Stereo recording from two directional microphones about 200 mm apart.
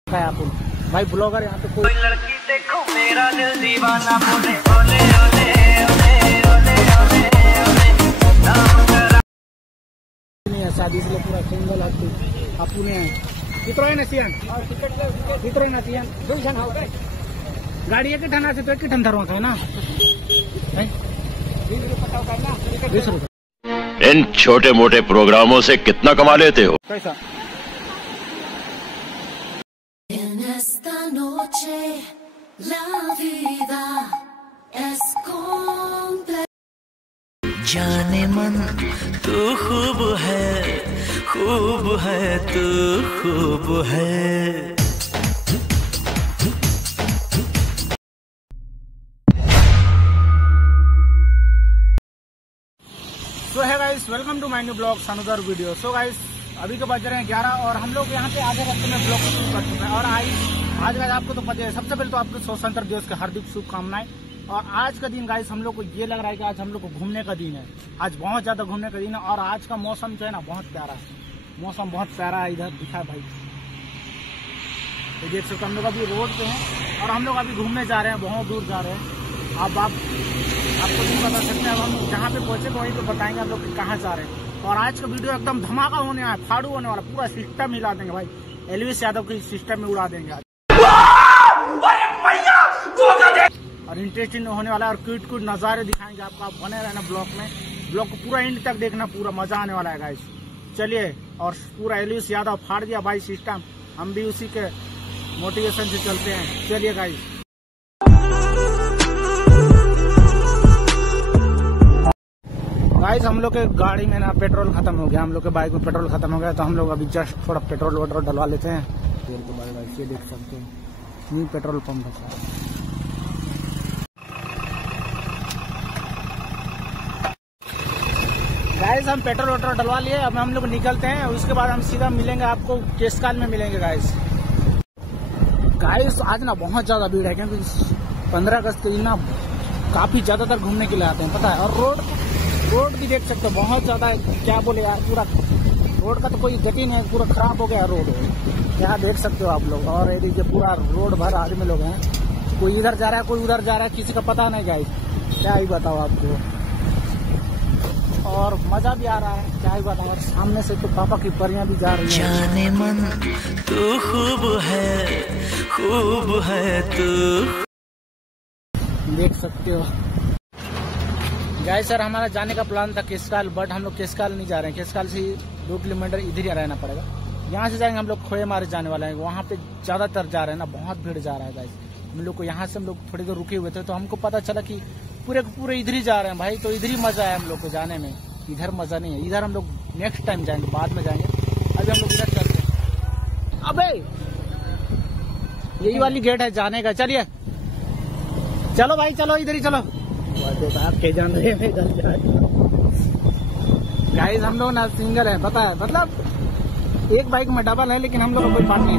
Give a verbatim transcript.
भाई ब्लॉगर यहाँ पे कोई लड़की देखो मेरा दिल दीवाना बोले ओले ओले ओले ओले ओले ओले नहीं है शादी इसलिए पूरा सिंगल हत्ती आपने कितना है नसियन और टिकट कितना है नसियन दो जन हो गए गाड़ी एक ठंडा से तो एक ठंडा रहा था ना बीस रुपए इन छोटे मोटे प्रोग्रामों से कितना कमा लेते हो कैसा noche la vida es completa जाने मन तू खूब है खूब है तू खूब है सो है guys welcome to my new blog another video. So guys अभी के बज रहे हैं ग्यारह और हम लोग यहाँ पे आधे रास्ते में ब्लॉग शुरू कर चुके हैं और आज आज गाइस आपको तो पता है सबसे पहले तो आपको स्वतंत्रता दिवस की हार्दिक शुभकामनाएं। और आज का दिन गाइस हम लोग को ये लग रहा है कि आज हम लोग को घूमने का दिन है, आज बहुत ज्यादा घूमने का दिन है और आज का मौसम जो है ना बहुत प्यारा है, मौसम बहुत प्यारा है। इधर दिखा है भाई तो देख सकते हम लोग अभी रोड पे हैं और हम लोग अभी घूमने जा रहे हैं, बहुत दूर जा रहे हैं। अब आप आपको नहीं बता सकते, अब हम जहाँ पे पहुंचे तो वहीं पे बताएंगे हम लोग कहाँ जा रहे हैं। और आज का वीडियो एकदम धमाका होने वाला, फाड़ू होने वाला, पूरा सिस्टम हिला देंगे भाई, एलवीएस यादव के सिस्टम में उड़ा देंगे आज। और इंटरेस्टिंग होने वाला है और क्यूट क्यूट नजारे दिखाएंगे आपको, आप बने रहना ब्लॉग में, ब्लॉग को पूरा एंड तक देखना, पूरा मजा आने वाला है गाइस। चलिए और पूरा एलवीएस यादव फाड़ दिया भाई सिस्टम, हम भी उसी के मोटिवेशन से चलते हैं। चलिए गाइस गाइस हम लोग के गाड़ी में ना पेट्रोल खत्म हो गया, हम लोग के बाइक में पेट्रोल खत्म हो गया तो हम लोग अभी जस्ट थोड़ा पेट्रोल वोट्रोल डलवा लेते हैं। तेल के बाद गाइस ये देख सकते हैं न्यू पेट्रोल पंप है। गाइस हम पेट्रोल वोट्रोल डलवा लिए, अब हम लोग निकलते हैं, उसके बाद हम सीधा मिलेंगे आपको केसकाल में मिलेंगे गाइस। गाइस आज ना बहुत ज्यादा भीड़ है क्योंकि पंद्रह अगस्त के दिन ना काफी ज्यादातर घूमने के लिए आते हैं पता है। और रोड रोड भी देख सकते हो बहुत ज्यादा, क्या बोले यार, पूरा रोड का तो कोई गति नहीं है, पूरा खराब हो गया रोड, यहाँ देख सकते हो आप लोग। और ये पूरा रोड भर आदमी लोग हैं, कोई इधर जा रहा है कोई उधर जा रहा है, किसी का पता नहीं गाइस, क्या ही बताओ आपको। और मजा भी आ रहा है, क्या ही बताओ। और सामने से तो पापा की परियां भी जा रही हैं। जाने मन तू खूब है खूब है तू, देख सकते हो गाइस। सर हमारा जाने का प्लान था केसकाल, बट हम लोग केसकाल नहीं जा रहे हैं, केसकाल से दो किलोमीटर इधर ही रहना पड़ेगा। यहाँ से जाएंगे हम लोग खोए मारे जाने वाले हैं, वहाँ पे ज्यादातर जा रहे हैं ना, बहुत भीड़ जा रहा है गाइस। हम लोग को यहाँ से हम लोग थोड़ी देर रुके हुए थे तो हमको पता चला कि पूरे पूरे इधर ही जा रहे हैं भाई, तो इधर ही मजा है हम लोग को जाने में, इधर मजा नहीं है। इधर हम लोग नेक्स्ट टाइम जाएंगे, बाद में जाएंगे, अभी हम लोग इधर चलते हैं। अबे यही वाली गेट है जाने का, चलिए चलो भाई चलो इधर ही चलो। आपके जान रहे हैं गाइस हम लोग ना सिंगल है पता है, मतलब एक बाइक में डबल है लेकिन हम लोग कोई पार्टनर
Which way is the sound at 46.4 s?
Centre (ahead or behind).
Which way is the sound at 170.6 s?
5° left (ahead or behind).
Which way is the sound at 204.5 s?
20° left (ahead or behind).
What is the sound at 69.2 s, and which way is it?
A man's voice, 20° left (ahead or behind).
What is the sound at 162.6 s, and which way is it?
Music, centre (ahead or behind).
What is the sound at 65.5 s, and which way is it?
A man's voice, 20° left (ahead or behind).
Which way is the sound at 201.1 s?
65° left (ahead or behind).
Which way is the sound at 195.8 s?
Centre (ahead or behind).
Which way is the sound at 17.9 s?
50° left (ahead or behind).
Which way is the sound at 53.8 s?
10° left (ahead or behind).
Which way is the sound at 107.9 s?
Centre (ahead or behind).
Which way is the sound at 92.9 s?
Centre (ahead or behind).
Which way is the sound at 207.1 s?
15° left (ahead or behind).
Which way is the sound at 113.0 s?
Centre (ahead or behind).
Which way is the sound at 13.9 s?
60° left (ahead or behind).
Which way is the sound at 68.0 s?
10° left (ahead or behind).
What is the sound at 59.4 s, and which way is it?
A man's voice, 10° left (ahead or behind).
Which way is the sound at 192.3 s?
55° right (ahead or behind).